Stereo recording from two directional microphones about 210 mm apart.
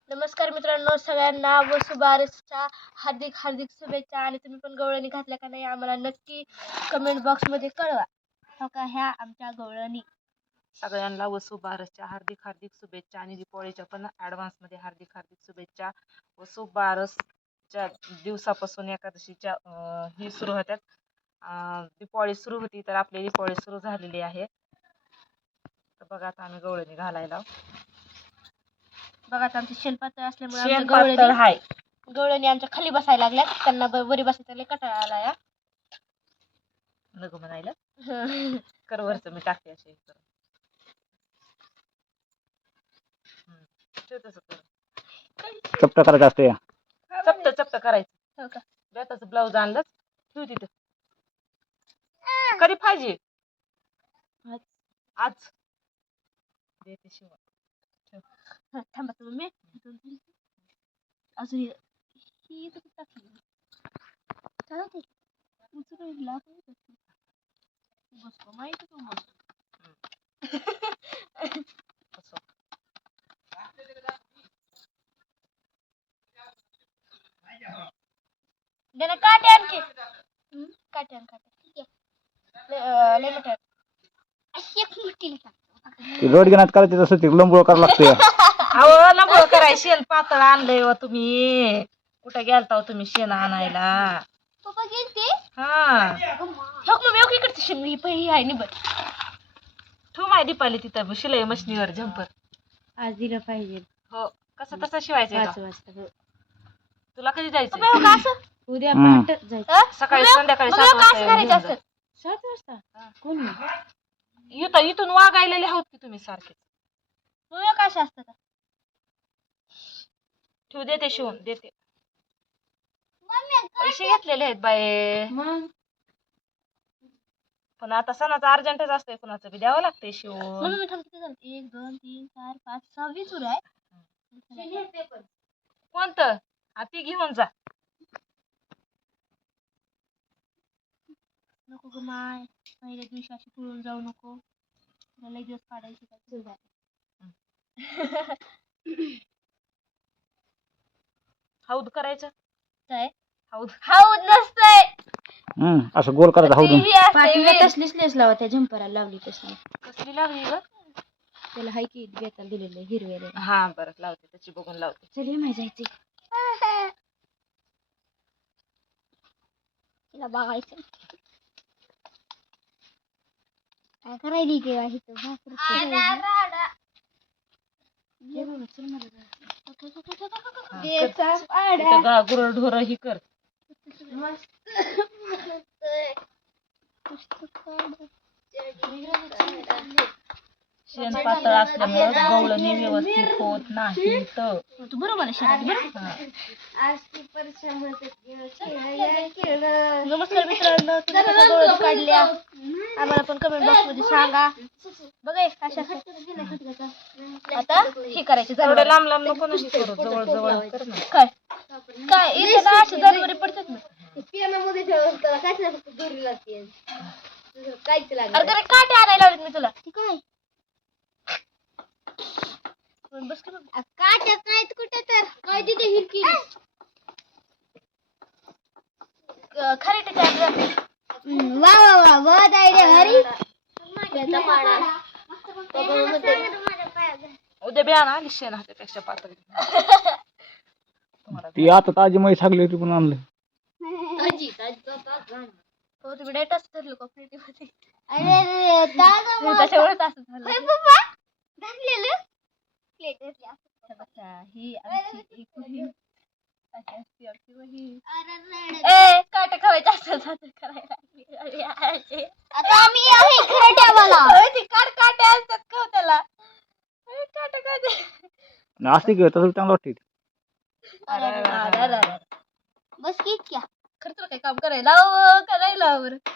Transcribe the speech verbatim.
नमस्कार मित्रांनो, सगळ्यांना वसुबारसच्या हार्दिक हार्दिक शुभेच्छा. आणि तुम्ही पण गवळणी घातल्या का नाही आम्हाला नक्की कमेंट बॉक्समध्ये कळवा. हो का, ह्या आमच्या गवळणी. सगळ्यांना वसुबारसच्या हार्दिक हार्दिक शुभेच्छा आणि दीपावलीच्या पण ॲडव्हान्समध्ये हार्दिक हार्दिक शुभेच्छा. वसुबारसच्या दिवसापासून एकादशीच्या ही सुरू होत्यात. दीपावली सुरू होती तर आपली दीपावली सुरू झालेली आहे. तर बघा आता आम्ही गवळणी घालायला. बघा आता आमची शेण पातळ असल्यामुळे गवळणी गवळणी आमच्या खाली बसायला लागल्या. त्यांना वरी बसायला कटाळा आला या नको म्हणायला. करवरचं मी टाकते असे चपट करायचं असते. चपट चपट करायचं. हो का, बेताचं ब्लाऊज आणलं ठेव तिथं. कधी पाहिजे आज देते शिवा. थांबा तुम्ही अजून ही टाकली माहिती काटे आणखी काटे आण काटे रोड घेण्यात करायचं तसं ते लंबोळ करावं लागतं. अहो लंबोळ कराय शेण पातळ आणलंय व तुम्ही. कुठं गेलता तुम्ही शेण आणायला? पप्पा गेलते. हा इकडचं शेण ही पहिली आहे निबट ठेव माय दीपाली तिथं शिलाई मशनीवर झंपर आज दिलं पाहिजे. हो कसं तसं शिवायचं. पाच वाजता. हो तुला कधी जायचं? उद्या जायचं सकाळी संध्याकाळी सात वाजता. सात वाजता कोण इथं इथून वागायलेले आहोत की तुम्ही सारखे. कशा असतं का ठेव देते शिवून देते. पैसे घेतलेले आहेत बाय. पण आता सणाचं अर्जंटच असतंय. कुणाचं बी द्यावं लागतंय शिवून. एक दोन तीन चार पाच सहा वीस आहे. कोणतं ती घेऊन जा. नको ग माय, पहिल्या दिवशी अशी पळून जाऊ नको. लई दिवस काढायचे का? हौद करायचं काय? हौद हौद नसतंय. हम्म असं गोल करायचं. हौद पाठीला तसलीच लेस लावा. त्या झंपराला लावली तसली. कसली लावली ग? त्याला हाय की बेताल दिलेलं हिरव्या. हा बरं लावते त्याची बघून लावते. चल ये माय जायचे तिला बघायचं काय करायली की आहे तो भाकर. गुरं ढोर ही कर. शेण पातळ असल्यामुळे गवळणी व्यवस्थित होत नाही. तर तू बरोबर नमस्कार मित्रांनो, तुम्ही काढल्या आम्हाला पण कमेंट बॉक्स मध्ये सांगा. बघा अशा आता हे करायचे. जवळ लांब लांब नको ना, जवळ जवळ कर ना. काय काय इथे ना असे जरवरी पडतात ना. पियानामध्ये ठेवून काय दोरी लागते. काहीच लागत. अरे काटे आणायला लावलेत मी तुला. काय बस काट्यात नाहीत कुठे तर काय तिथे हिरकी खरी टिकाय. वा वा वा बहुत आयडिया हरी. उद्या बियाण आली शेण हातापेक्षा पातळी. ती आता ताजी मै सांगली होती पण आणलं. हो तुम्ही डेट असं धरलं कॉपरेटिव्ह मध्ये. अरे त्याच्यामुळेच असं झालं. धरलेलं ही आमची काटे खवायचे असं करायला. आता आम्ही आहे खरट्यावाला. काटे असतात खाऊ त्याला. काटे काटे असते की तसं चांगलं वाटते. बस की क्या खरं तुला काही काम करायला करायला बरं.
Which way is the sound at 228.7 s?
50° left (ahead or behind).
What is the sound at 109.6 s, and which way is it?
A child's voice, 15° right (ahead or behind).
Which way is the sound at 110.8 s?
15° right (ahead or behind).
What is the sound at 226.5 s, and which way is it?
Dog, 50° left (ahead or behind).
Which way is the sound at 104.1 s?
Centre (ahead or behind).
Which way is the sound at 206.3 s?
50° left (ahead or behind).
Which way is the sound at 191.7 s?
50° left (ahead or behind).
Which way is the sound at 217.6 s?
45° left (ahead or behind).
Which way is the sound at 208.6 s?
5° left (ahead or behind).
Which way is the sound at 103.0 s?
40° right (ahead or behind).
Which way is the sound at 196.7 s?
55° left (ahead or behind).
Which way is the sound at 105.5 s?
45° right (ahead or behind).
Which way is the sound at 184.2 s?
45° left (ahead or behind).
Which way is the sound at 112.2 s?
45° right (ahead or behind).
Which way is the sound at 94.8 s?
25° right (ahead or behind).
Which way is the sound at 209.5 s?
50° left (ahead or behind).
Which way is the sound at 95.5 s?
Centre (ahead or behind).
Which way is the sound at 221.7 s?
50° left (ahead or behind).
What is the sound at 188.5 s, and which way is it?
Speech, 50° left (ahead or behind).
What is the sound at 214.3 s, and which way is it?
A child's voice, 45° left (ahead or behind).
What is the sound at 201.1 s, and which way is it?
Speech, 50° left (ahead or behind).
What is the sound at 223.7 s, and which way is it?
A child's voice, 50° left (ahead or behind).